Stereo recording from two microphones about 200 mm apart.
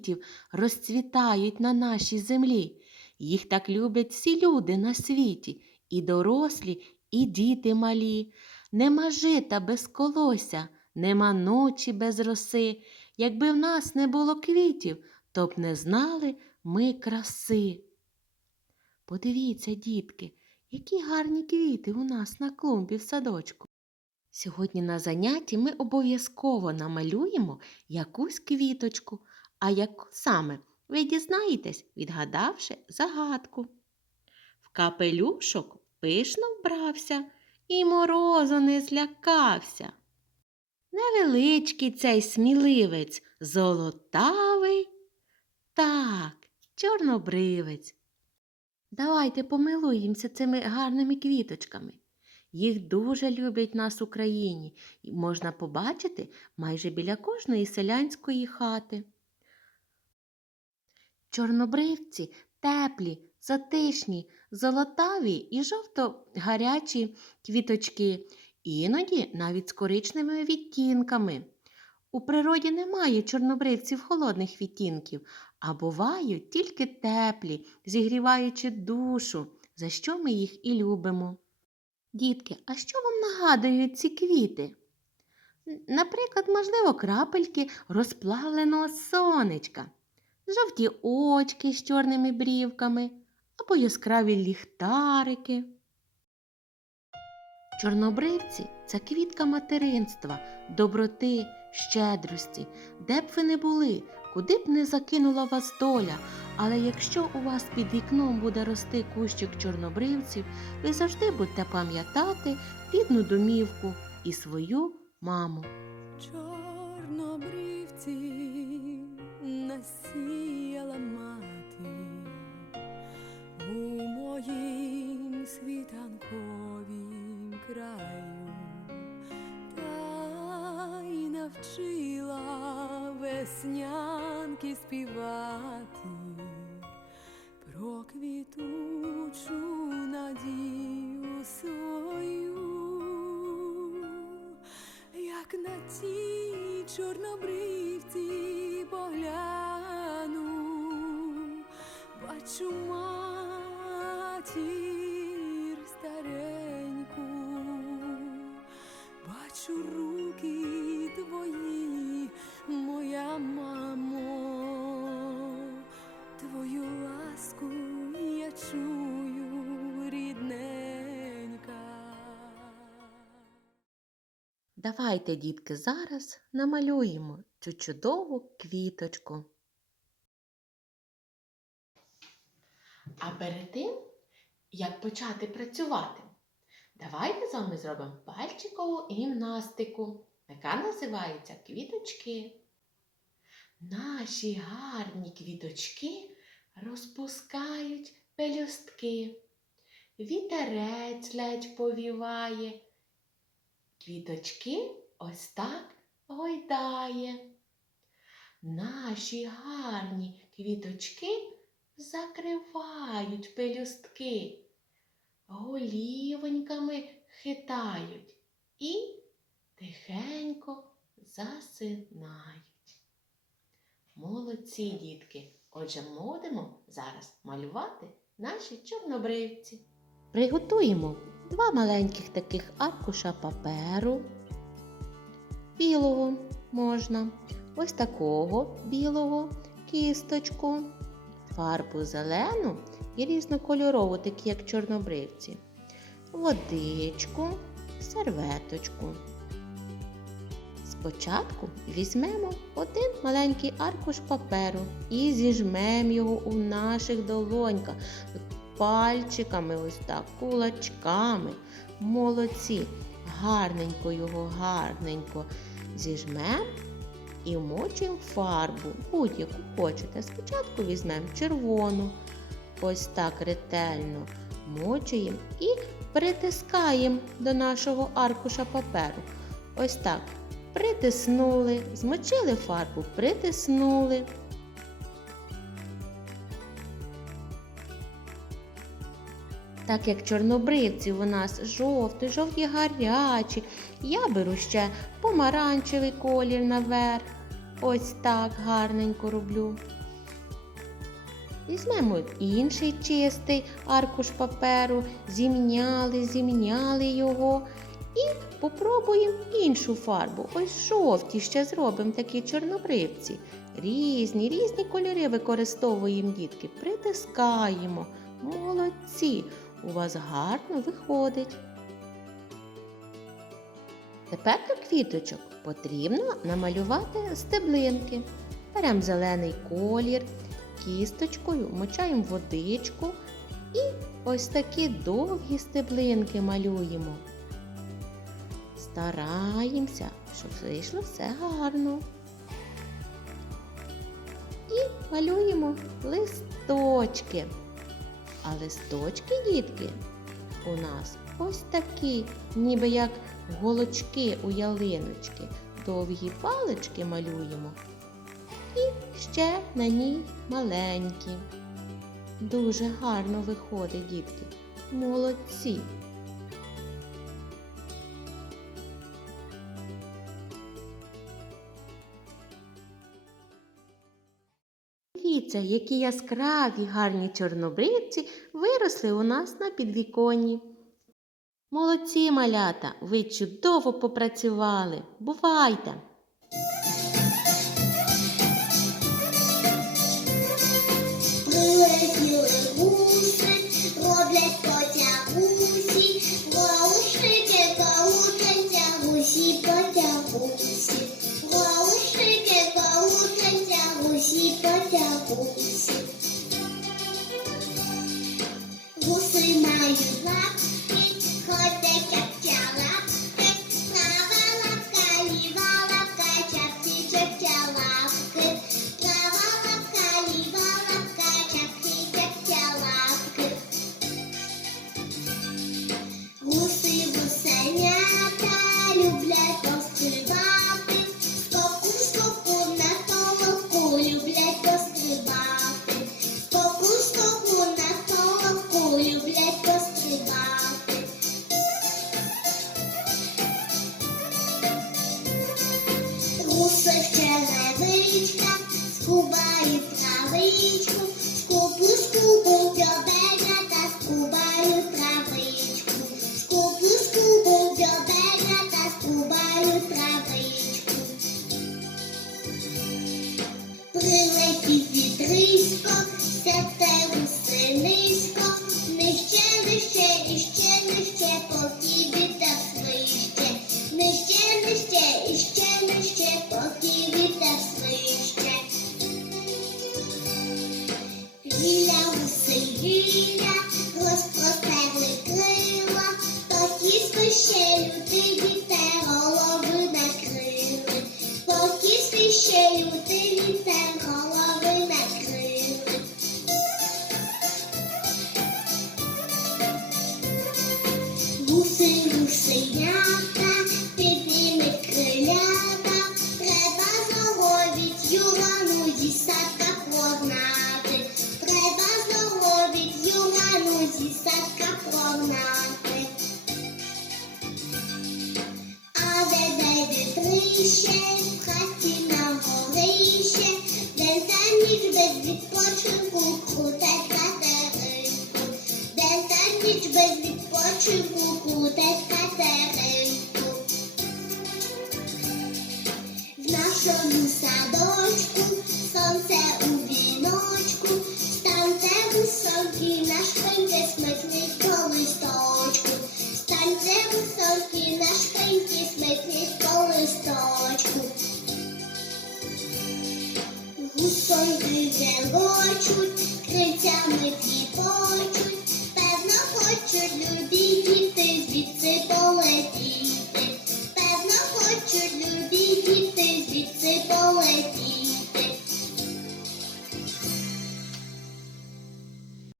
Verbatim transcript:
розцвітають на нашій землі. Їх так люблять всі люди на світі, і дорослі, і діти малі. Нема жита без колося, нема ночі без роси. Якби в нас не було квітів, то б не знали ми краси. Подивіться, дітки, які гарні квіти у нас на клумбі в садочку. Сьогодні на занятті ми обов'язково намалюємо якусь квіточку, а яку саме ви дізнаєтесь, відгадавши загадку. В капелюшок пишно вбрався і морозу не злякався. Невеличкий цей сміливець, золотавий, так, чорнобривець. Давайте помилуємося цими гарними квіточками. Їх дуже люблять в нас в Україні і можна побачити майже біля кожної селянської хати. Чорнобривці теплі, затишні, золотаві і жовто-гарячі квіточки, іноді навіть з коричневими відтінками. У природі немає чорнобривців холодних відтінків, а бувають тільки теплі, зігріваючи душу, за що ми їх і любимо. Дітки, а що вам нагадують ці квіти? Наприклад, можливо, крапельки розплавленого сонечка, жовті очки з чорними брівками або яскраві ліхтарики. Чорнобривці – це квітка материнства, доброти, щедрості. Де б ви не були, куди б не закинула вас доля, але якщо у вас під вікном буде рости кущик чорнобривців, ви завжди будете пам'ятати рідну домівку і свою маму. Чорнобривці насіяла мати у моїм світанковім краю, та й навчила веснянки співати про квітучу надію свою. Як на ті чорнобривці погляну, бачу матір стареньку, Бачу руки твої, моя мамо, твою ласку я чую, рідненька. Давайте, дітки, зараз намалюємо цю чудову квіточку. А перед тим, як почати працювати, давайте з вами зробимо пальчикову гімнастику, яка називається квіточки. Наші гарні квіточки розпускають пелюстки. Вітерець ледь повіває, квіточки ось так гойдає. Наші гарні квіточки закривають пелюстки, голівоньками хитають і тихенько засинають. Молодці, дітки! Отже, будемо зараз малювати наші чорнобривці. Приготуємо два маленьких таких аркуша паперу. Білого можна, ось такого білого, кісточку, фарбу зелену і різнокольорову, такі як чорнобривці, водичку, серветочку. Спочатку візьмемо один маленький аркуш паперу і зіжмемо його у наших долоньках, пальчиками ось так, кулачками. Молодці! Гарненько його, гарненько зіжмемо і вмочуємо фарбу, будь-яку хочете. Спочатку візьмемо червону, ось так ретельно вмочуємо і притискаємо до нашого аркуша паперу. Ось так. Притиснули, змочили фарбу, притиснули. Так як чорнобривці у нас жовті, жовті гарячі, я беру ще помаранчевий колір наверх. Ось так гарненько роблю. Візьмемо інший чистий аркуш паперу, зімняли, зімняли його і попробуємо іншу фарбу. Ось жовті ще зробимо такі чорнобривці. Різні, різні кольори використовуємо, дітки. Притискаємо. Молодці! У вас гарно виходить. Тепер до квіточок потрібно намалювати стеблинки. Беремо зелений колір, кісточкою мочаємо водичку і ось такі довгі стеблинки малюємо. Стараємося, щоб вийшло все гарно. І малюємо листочки. А листочки, дітки, у нас ось такі, ніби як голочки у ялиночки. Довгі палички малюємо. І ще на ній маленькі. Дуже гарно виходить, дітки. Молодці! Дивіться, які яскраві гарні чорнобривці виросли у нас на підвіконні. Молодці, малята! Ви чудово попрацювали! Бувайте! Вилетіли гуси, роблять потягусі, гаушики, гаушенця, гусі потягусі. Гаушики, гаушенця, гусі потягусі. Гуси мають лапки, ходять як чалапки, права лапка, ліва лапка, чапки, чапча лапки. Права лапка, ліва лапка, чапки, чапча лапки. Гуси, гусенята люблять пострибати, скоку, скоку на толоку люблять пострибати. Скоку, скоку на толоку люблять пострибати. Гуси в черевичках скубають травичку, скубу, скубу, дзьобенята скубають травичку. Скубу, скубу, дзьобенята скубають травичку. Прилетів вітрисько, сяде гуси низько, нижче, нижче, іще, нижче, поки вітер свище. Нижче, нижче, іще, нижче, поки вітер свище. Гілля, гуси, гілля, розпростерли крила, поки свище лютий вітер голови накрили. Поки свище лютий вітер голови накрили. Гуси, гусенята, піднімуть крилята, треба зловить юрану дісятка прогнати. Треба зловить юрану дісятка прогнати. А де де вітрище, в хаті на горище, день та ніч без відпочинку крутять катеринку. День та ніч без відпочинку крутять катеринку. В нашому садочку сонце у віночку, станьте високі на шпиньки смикніть листочку. Станьте високі на шпиньки смикніть листочку. Гусоньки зелочуть, крильцями тріпочуть, певно хочуть любі діти звідси полетіти. Певно хочуть любі діти звідси полетіти.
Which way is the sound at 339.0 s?
20° right (ahead or behind).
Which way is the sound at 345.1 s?
20° right (ahead or behind).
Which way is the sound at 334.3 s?
15° right (ahead or behind).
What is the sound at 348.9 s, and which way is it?
Speech, 20° right (ahead or behind).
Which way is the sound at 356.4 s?
20° right (ahead or behind).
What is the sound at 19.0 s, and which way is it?
A woman's voice, 20° right (ahead or behind).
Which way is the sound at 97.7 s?
10° right (ahead or behind).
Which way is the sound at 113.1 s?
10° right (ahead or behind).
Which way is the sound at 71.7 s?
15° right (ahead or behind).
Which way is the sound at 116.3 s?
Centre (ahead or behind).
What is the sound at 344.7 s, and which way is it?
Music, 20° right (ahead or behind).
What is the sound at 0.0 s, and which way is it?
A woman's voice, 20° right (ahead or behind).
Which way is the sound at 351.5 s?
20° right (ahead or behind).